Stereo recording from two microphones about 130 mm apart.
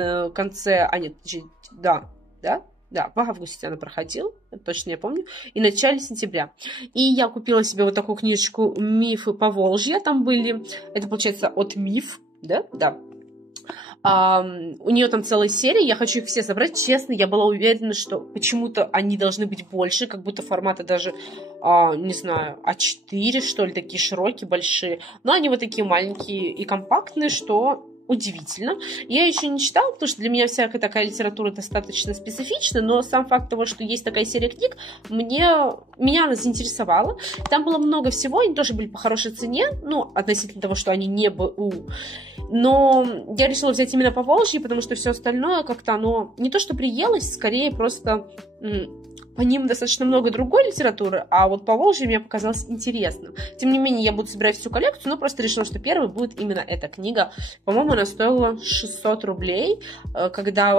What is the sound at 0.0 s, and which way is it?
Speech, 35° right (ahead or behind).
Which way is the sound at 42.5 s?
35° right (ahead or behind).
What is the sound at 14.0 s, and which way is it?
A woman's voice, 35° right (ahead or behind).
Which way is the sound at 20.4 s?
35° right (ahead or behind).